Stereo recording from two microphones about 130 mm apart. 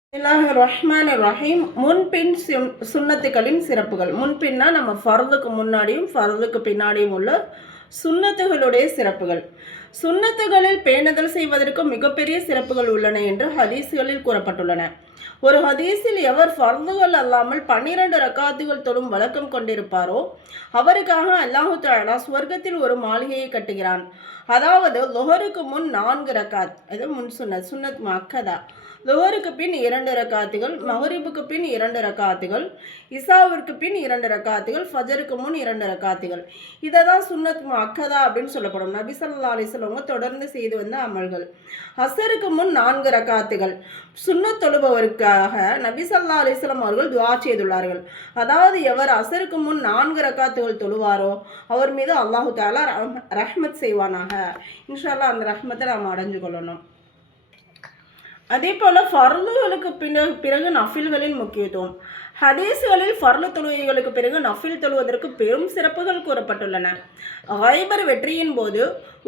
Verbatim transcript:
பிஸ்மில்லாஹிர் ரஹ்மானிர் ரஹீம். முன்பின் சுன்னத்துகளின் சிறப்புகள். முன்பின்னா நம்ம ஃபர்துக்கு முன்னாடியும் ஃபர்துக்கு பின்னாடியும் உள்ள சுன்னத்துகளுடைய சிறப்புகள். சுன்னத்துகளில் பேணுதல் செய்வதற்கு மிகப்பெரிய சிறப்புகள் உள்ளன என்று ஹதீஸ்களில் கூறப்பட்டுள்ளன. ஒரு ஹதீஸில் எவர் ஃபர்துகள் அல்லாமல் பன்னிரண்டு ரக்காத்துகள் தொழும் வழக்கம் கொண்டிருப்பாரோ அவருக்காக அல்லாஹு தஆலா சுவர்க்கத்தில் ஒரு மாளிகையை கட்டுகிறான். அதாவது லுஹருக்கு முன் நான்கு ரக்காத், இது முன் சுன்னத் சுன்னத் மக்கதா. லுஹருக்கு பின் இரண்டு ரக்காத்துகள், மகரிபுக்கு பின் இரண்டு ரக்காத்துகள், இசாவிற்கு பின் இரண்டு ரக்காத்துகள், ஃபஜருக்கு முன் இரண்டு ரக்காத்துகள். இதை தான் சுன்னத் மக்கதா அப்படின்னு சொல்லப்படும். நபி ஸல்லல்லாஹு அலைஹி வஸல்லம் தொடர்ந்து செய்து வந்த அமல்கள். அசருக்கு முன் நான்கு ரக்காத்துகள் சுன்னத் தொழுபவருக்காக நபி ஸல்லல்லாஹு அலைஹி வஸல்லம் அவர்கள் துஆ செய்துள்ளார்கள். அதாவது எவர் அசருக்கு முன் நான்கு ரக்காத்துகள் தொழுவாரோ அவர் மீது அல்லாஹு தஆலா ரஹ்மத் செய்வானாக. இன்ஷா அல்லாஹ் அந்த ரஹ்மத்தை நாம் அடைஞ்சு கொள்ளணும். அதே போல் ஃபர்லுகளுக்கு பின்ன பிறகு நஃபில்களின் முக்கியத்துவம். ஹதீஸ்களில் ஃபர்லு தொழுகைகளுக்கு பிறகு நஃபில் தொழுவதற்கு பெரும் சிறப்புகள் கூறப்பட்டுள்ளன. கைபர் வெற்றியின் போது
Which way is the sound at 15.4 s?
50° left (ahead or behind).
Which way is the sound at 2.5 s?
35° left (ahead or behind).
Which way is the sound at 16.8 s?
30° left (ahead or behind).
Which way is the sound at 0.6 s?
25° left (ahead or behind).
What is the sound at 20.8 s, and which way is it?
A woman's voice, 35° left (ahead or behind).